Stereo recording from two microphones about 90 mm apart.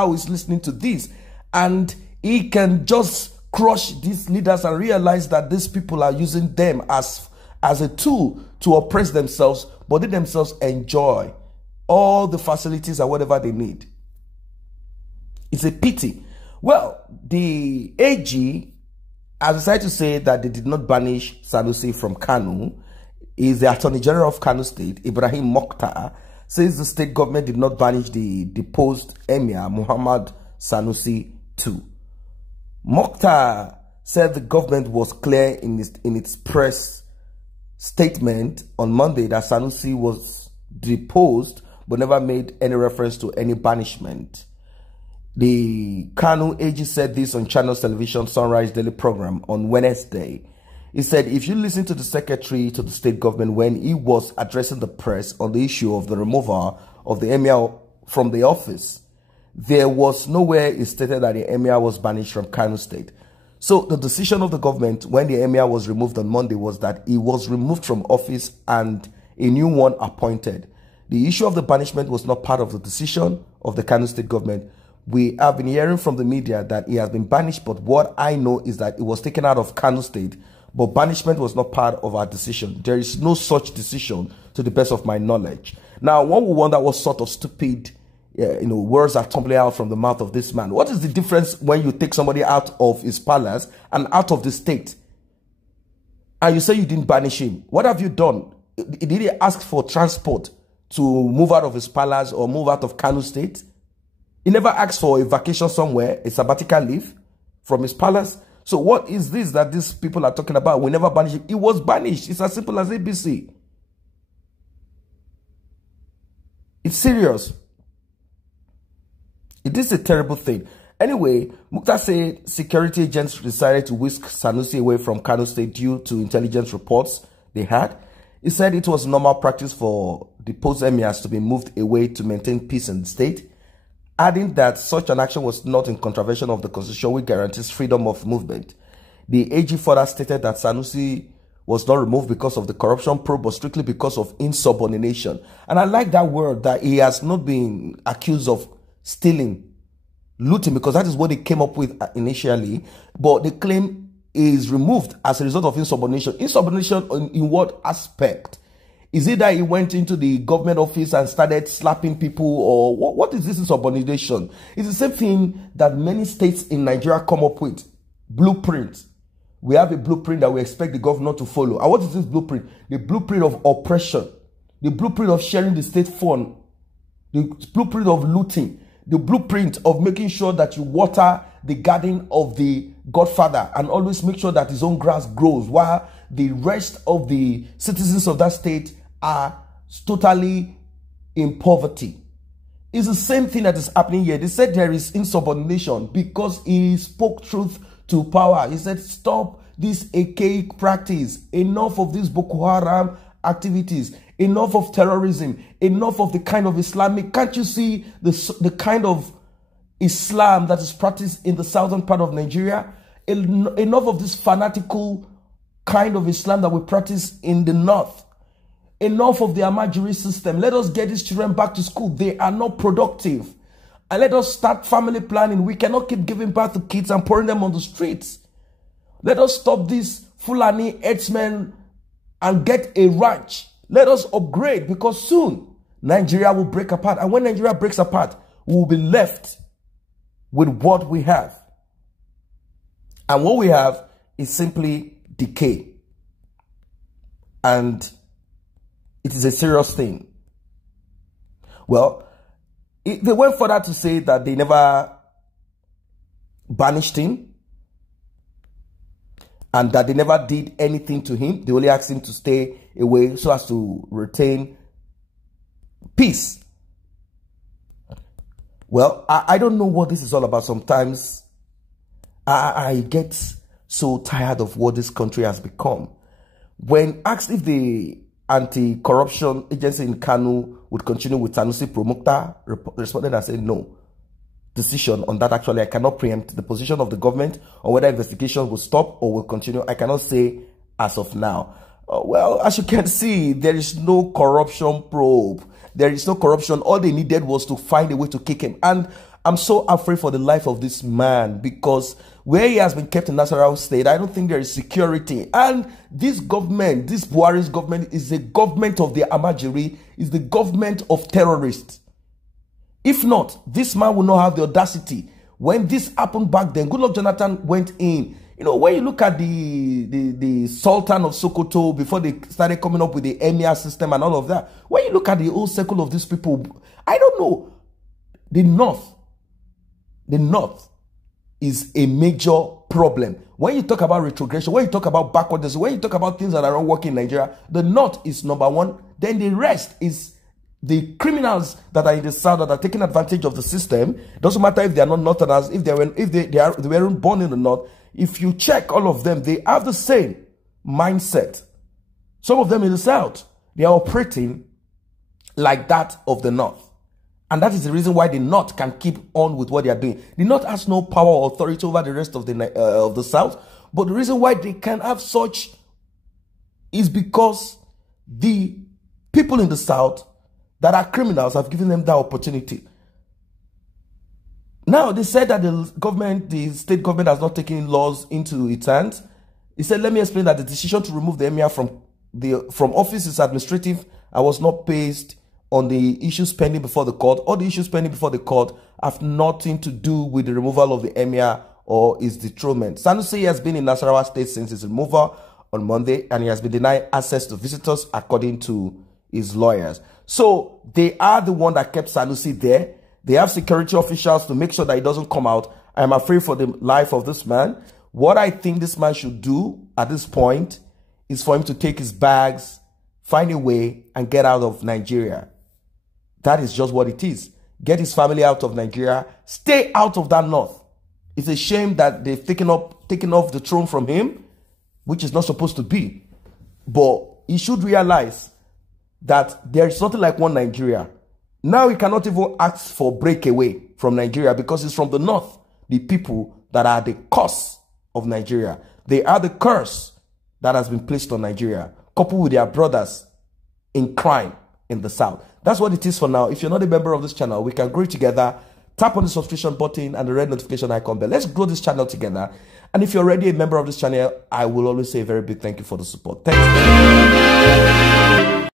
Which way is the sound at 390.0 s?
10° right (ahead or behind).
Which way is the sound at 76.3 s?
10° left (ahead or behind).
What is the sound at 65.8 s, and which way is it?
Speech, 5° left (ahead or behind).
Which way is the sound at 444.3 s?
15° left (ahead or behind).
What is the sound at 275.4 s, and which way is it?
Speech, 5° right (ahead or behind).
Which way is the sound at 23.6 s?
5° left (ahead or behind).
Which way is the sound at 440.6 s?
15° left (ahead or behind).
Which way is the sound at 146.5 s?
5° left (ahead or behind).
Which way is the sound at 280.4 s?
10° left (ahead or behind).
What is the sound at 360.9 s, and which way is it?
Speech, 10° right (ahead or behind).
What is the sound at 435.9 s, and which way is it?
Speech, 5° left (ahead or behind).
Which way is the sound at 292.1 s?
5° left (ahead or behind).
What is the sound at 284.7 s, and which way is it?
Speech, 20° left (ahead or behind).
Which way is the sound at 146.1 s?
15° right (ahead or behind).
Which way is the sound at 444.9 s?
5° left (ahead or behind).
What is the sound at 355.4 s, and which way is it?
Speech, 10° left (ahead or behind).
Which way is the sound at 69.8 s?
20° left (ahead or behind).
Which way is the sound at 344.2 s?
Centre (ahead or behind).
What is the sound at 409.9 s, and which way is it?
A man's voice, 15° left (ahead or behind).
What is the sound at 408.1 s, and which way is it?
Speech, 5° left (ahead or behind).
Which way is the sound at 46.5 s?
10° left (ahead or behind).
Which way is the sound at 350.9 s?
Centre (ahead or behind).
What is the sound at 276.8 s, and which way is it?
A man's voice, 25° left (ahead or behind).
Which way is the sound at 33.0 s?
25° left (ahead or behind).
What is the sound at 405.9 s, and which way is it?
A man's voice, 15° left (ahead or behind).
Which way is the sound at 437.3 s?
Centre (ahead or behind).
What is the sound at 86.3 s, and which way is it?
A man's voice, centre (ahead or behind).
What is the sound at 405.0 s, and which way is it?
Speech, centre (ahead or behind).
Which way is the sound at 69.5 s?
5° right (ahead or behind).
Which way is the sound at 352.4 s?
10° left (ahead or behind).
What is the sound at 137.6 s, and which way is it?
Speech, 10° left (ahead or behind).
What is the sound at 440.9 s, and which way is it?
Speech, centre (ahead or behind).